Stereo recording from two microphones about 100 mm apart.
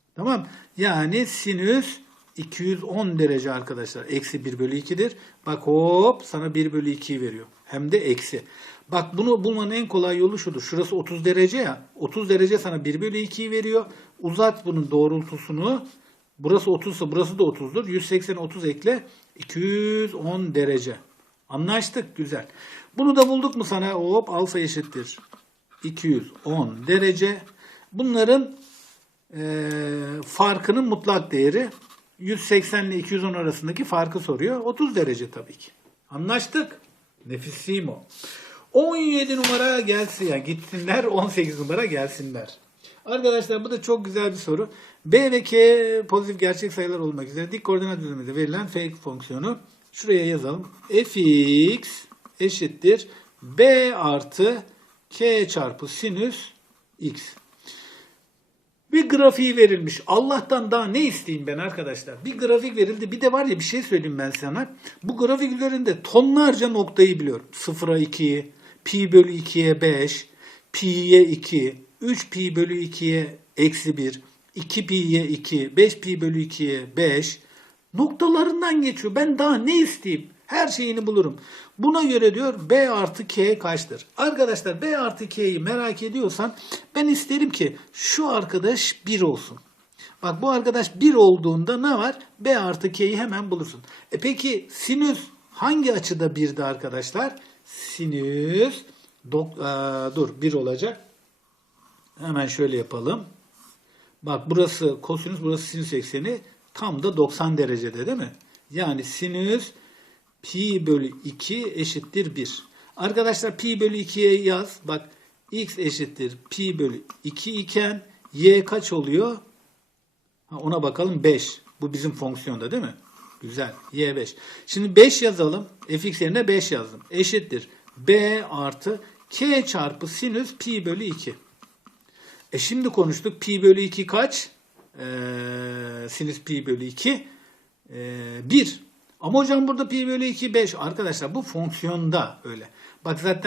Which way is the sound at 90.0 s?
45° right (ahead or behind).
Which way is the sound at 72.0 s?
35° right (ahead or behind).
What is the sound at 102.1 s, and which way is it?
Speech, 40° right (ahead or behind).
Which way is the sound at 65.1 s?
35° right (ahead or behind).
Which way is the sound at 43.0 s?
60° right (ahead or behind).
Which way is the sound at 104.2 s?
45° right (ahead or behind).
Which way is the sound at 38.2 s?
35° right (ahead or behind).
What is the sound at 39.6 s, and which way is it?
Speech, 35° right (ahead or behind).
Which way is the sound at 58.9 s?
30° right (ahead or behind).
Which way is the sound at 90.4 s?
45° right (ahead or behind).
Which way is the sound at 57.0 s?
40° right (ahead or behind).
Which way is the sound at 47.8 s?
35° right (ahead or behind).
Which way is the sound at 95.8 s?
40° right (ahead or behind).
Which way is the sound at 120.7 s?
45° right (ahead or behind).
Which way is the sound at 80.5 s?
35° right (ahead or behind).